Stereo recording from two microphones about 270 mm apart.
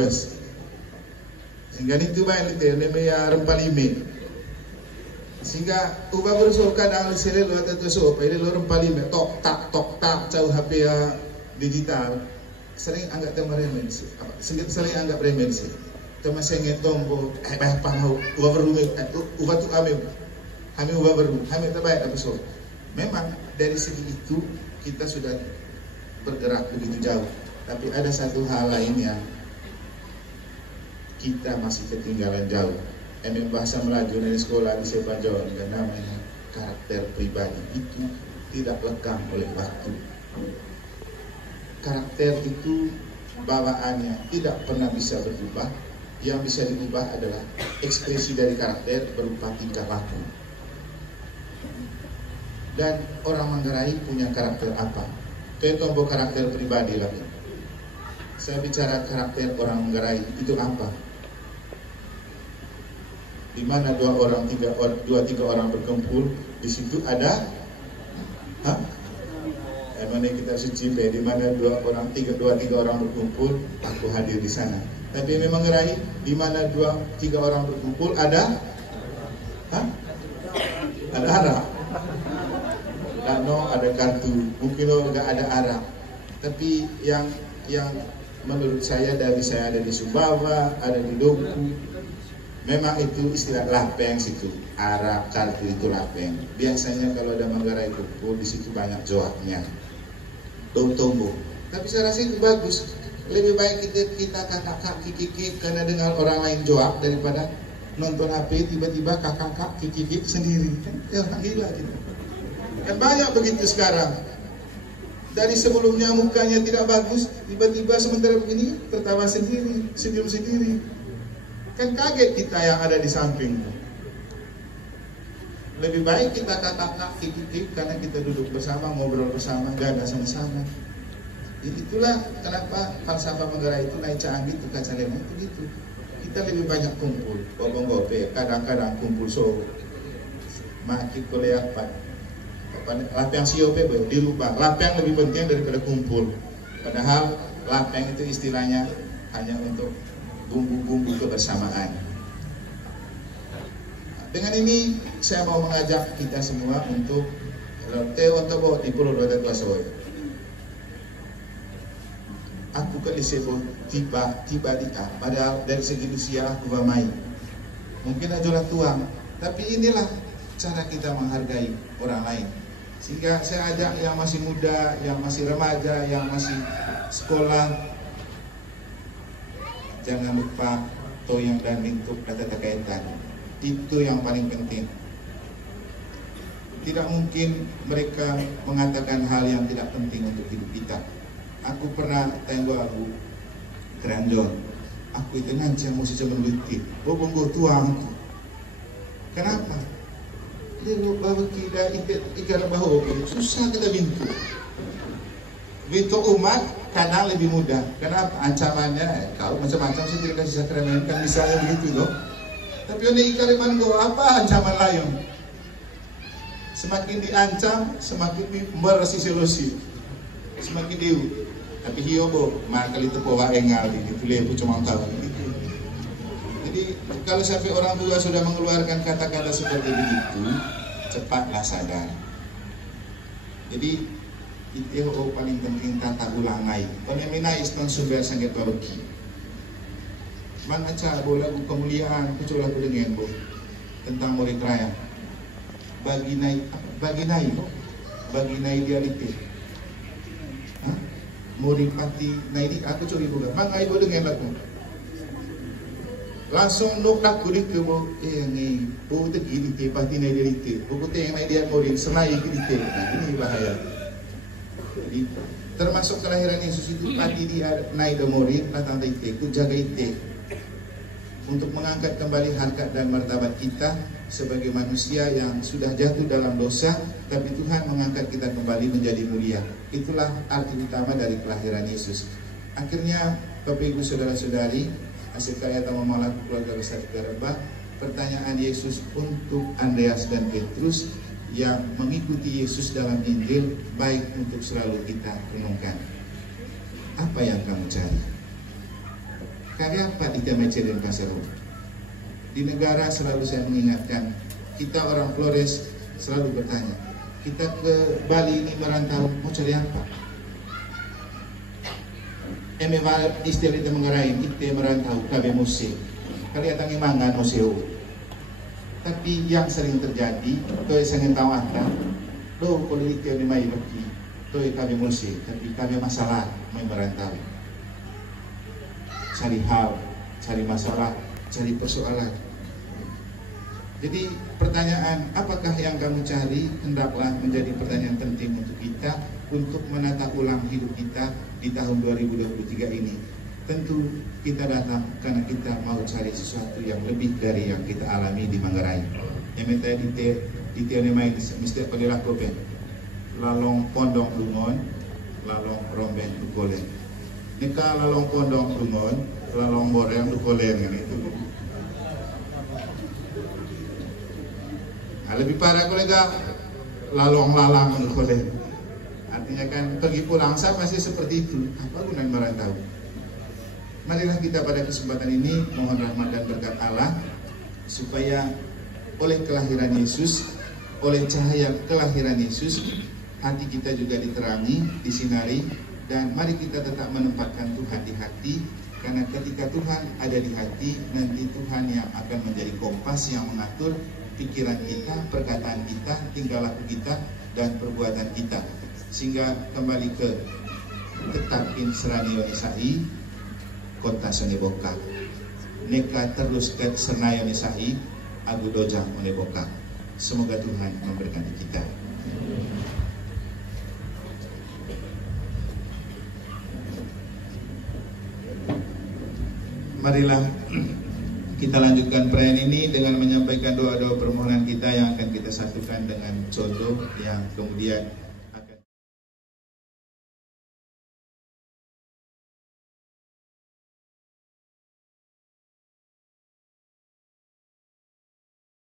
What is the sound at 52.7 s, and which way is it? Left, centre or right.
A man's voice, right.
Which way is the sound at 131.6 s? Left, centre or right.
Right.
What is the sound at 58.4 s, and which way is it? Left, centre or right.
A man's voice, right.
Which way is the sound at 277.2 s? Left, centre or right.
Right.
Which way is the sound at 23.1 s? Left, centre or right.
Right.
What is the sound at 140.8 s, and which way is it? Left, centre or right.
A man's voice, right.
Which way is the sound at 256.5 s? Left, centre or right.
Right.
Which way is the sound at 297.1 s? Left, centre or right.
Right.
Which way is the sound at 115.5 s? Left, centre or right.
Right.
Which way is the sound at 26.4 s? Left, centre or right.
Right.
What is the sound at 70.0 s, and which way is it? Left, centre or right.
A man's voice, right.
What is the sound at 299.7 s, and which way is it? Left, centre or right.
A man's voice, right.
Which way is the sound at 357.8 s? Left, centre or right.
Right.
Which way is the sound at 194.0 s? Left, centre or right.
Right.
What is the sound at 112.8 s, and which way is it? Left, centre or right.
A man's voice, right.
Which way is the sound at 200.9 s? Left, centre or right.
Right.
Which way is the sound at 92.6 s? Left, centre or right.
Right.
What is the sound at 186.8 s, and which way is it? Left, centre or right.
A man's voice, right.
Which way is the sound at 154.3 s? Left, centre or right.
Right.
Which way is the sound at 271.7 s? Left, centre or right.
Right.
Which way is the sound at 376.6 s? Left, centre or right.
Right.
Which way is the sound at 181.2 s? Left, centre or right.
Right.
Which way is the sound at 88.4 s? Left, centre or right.
Right.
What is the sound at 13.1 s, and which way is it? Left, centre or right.
A man's voice, right.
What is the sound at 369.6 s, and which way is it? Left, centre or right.
A man's voice, right.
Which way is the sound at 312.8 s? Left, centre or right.
Right.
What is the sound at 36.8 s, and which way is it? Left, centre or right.
A man's voice, right.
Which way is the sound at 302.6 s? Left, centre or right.
Right.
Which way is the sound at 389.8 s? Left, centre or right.
Right.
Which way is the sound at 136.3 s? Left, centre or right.
Right.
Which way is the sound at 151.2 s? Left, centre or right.
Right.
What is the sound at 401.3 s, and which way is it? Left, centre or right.
A man's voice, right.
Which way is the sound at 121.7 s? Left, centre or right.
Right.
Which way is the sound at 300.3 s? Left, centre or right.
Right.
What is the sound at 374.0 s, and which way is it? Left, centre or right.
A man's voice, right.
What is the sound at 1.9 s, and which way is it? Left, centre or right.
A man's voice, right.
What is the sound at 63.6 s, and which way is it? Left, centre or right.
A man's voice, right.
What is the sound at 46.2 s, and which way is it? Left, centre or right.
A man's voice, right.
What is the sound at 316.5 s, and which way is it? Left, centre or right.
A man's voice, right.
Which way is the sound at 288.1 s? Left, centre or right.
Right.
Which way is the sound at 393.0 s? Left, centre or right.
Right.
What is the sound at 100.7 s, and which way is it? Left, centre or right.
A man's voice, right.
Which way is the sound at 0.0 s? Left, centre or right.
Right.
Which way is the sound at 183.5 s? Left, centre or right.
Right.